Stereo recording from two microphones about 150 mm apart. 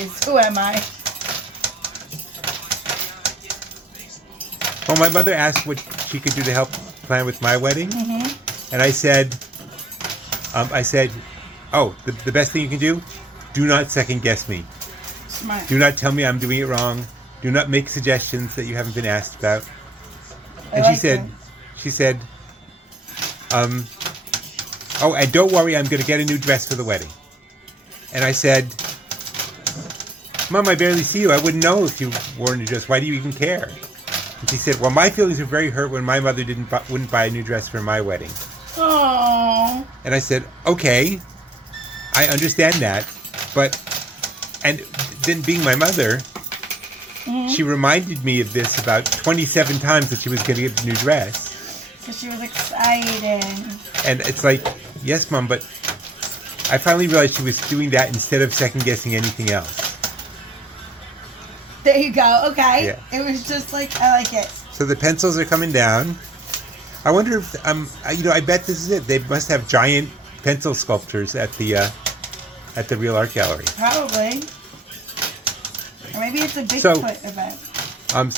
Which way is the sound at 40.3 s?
5° right (ahead or behind).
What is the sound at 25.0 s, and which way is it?
Speech, 10° right (ahead or behind).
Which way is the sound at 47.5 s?
10° right (ahead or behind).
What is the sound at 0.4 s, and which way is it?
Speech, 60° right (ahead or behind).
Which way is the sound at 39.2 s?
55° right (ahead or behind).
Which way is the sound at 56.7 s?
10° right (ahead or behind).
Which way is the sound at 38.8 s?
60° right (ahead or behind).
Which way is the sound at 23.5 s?
10° right (ahead or behind).